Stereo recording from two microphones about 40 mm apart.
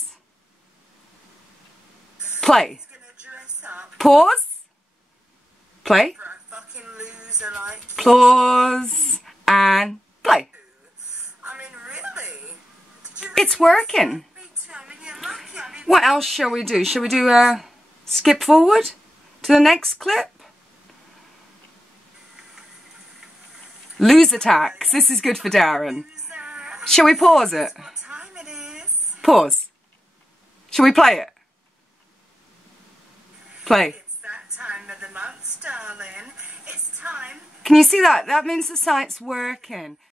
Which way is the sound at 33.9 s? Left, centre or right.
Right.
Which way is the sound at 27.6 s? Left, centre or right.
Centre.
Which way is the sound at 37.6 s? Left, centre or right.
Centre.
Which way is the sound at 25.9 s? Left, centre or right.
Centre.